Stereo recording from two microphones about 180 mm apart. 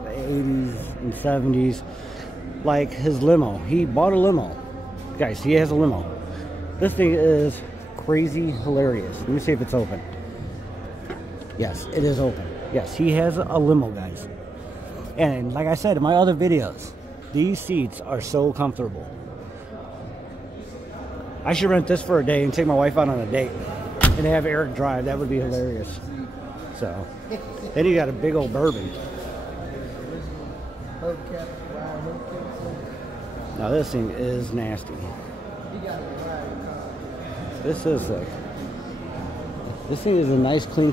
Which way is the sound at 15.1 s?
Centre (ahead or behind).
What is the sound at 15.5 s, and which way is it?
Speech, 15° right (ahead or behind).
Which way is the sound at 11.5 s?
20° left (ahead or behind).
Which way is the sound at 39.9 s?
30° left (ahead or behind).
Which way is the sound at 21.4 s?
5° left (ahead or behind).